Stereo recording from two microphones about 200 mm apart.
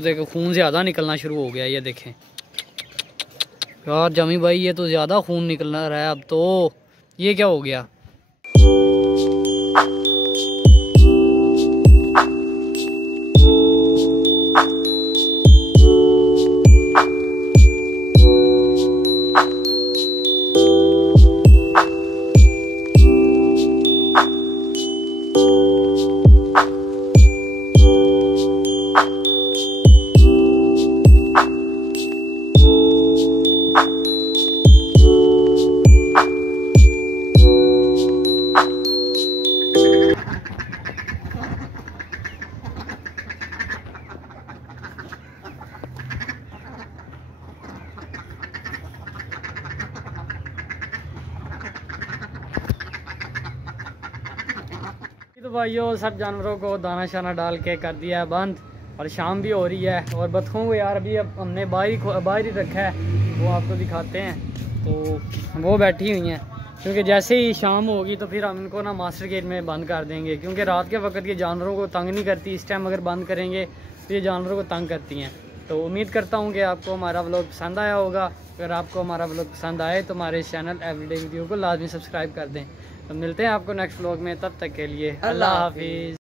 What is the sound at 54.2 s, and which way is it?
Duck, 15° right (ahead or behind).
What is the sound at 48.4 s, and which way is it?
Duck, 20° right (ahead or behind).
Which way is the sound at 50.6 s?
15° right (ahead or behind).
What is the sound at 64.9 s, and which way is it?
Vehicle, 35° right (ahead or behind).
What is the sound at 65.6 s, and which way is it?
Speech, 5° left (ahead or behind).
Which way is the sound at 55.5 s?
5° right (ahead or behind).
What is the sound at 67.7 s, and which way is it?
Speech, 35° right (ahead or behind).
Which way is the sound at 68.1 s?
10° right (ahead or behind).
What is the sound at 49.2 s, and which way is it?
Quack, 20° right (ahead or behind).